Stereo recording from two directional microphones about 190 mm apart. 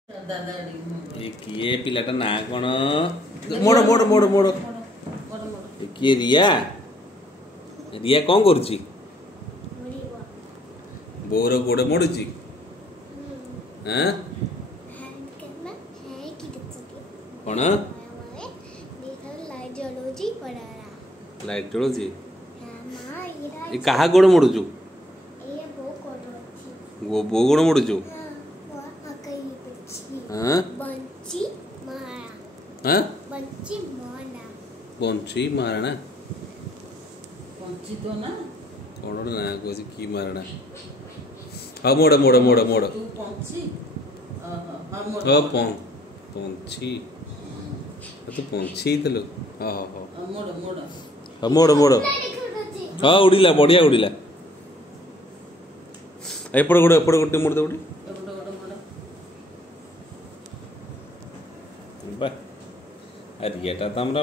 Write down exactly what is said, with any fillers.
किए पिलाटा ना कौन मोड़ मोड़ मोड़ मोड़ किए रिया रिया कौन करुची बोर गोड़ मोड़ुची हाँ कौन लाइट जलुची ये कहा गोड़ मोड़ुचु वो बो गोड़ मोड़ुचु हाँ बंची मारा हाँ बंची मारा बंची मारना बंची तो ना कौन ना कोई की मारना हाँ मोड़ मोड़ मोड़ मोड़ तू पंची हाँ मोड़ हाँ पंच पंची तो पंची तो लो हाँ हाँ हाँ मोड़ मोड़ हाँ मोड़ मोड़ हाँ उड़ीला बढ़िया उड़ीला एपड़ गोड़ एपड़ गोटे मोड़ दे उड़ी रियाटा तो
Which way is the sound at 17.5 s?
35° left (ahead or behind).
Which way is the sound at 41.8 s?
55° left (ahead or behind).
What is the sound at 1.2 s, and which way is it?
Speech, 25° left (ahead or behind).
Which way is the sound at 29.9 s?
20° left (ahead or behind).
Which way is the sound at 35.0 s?
65° left (ahead or behind).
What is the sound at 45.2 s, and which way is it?
Speech, 60° left (ahead or behind).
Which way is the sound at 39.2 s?
55° left (ahead or behind).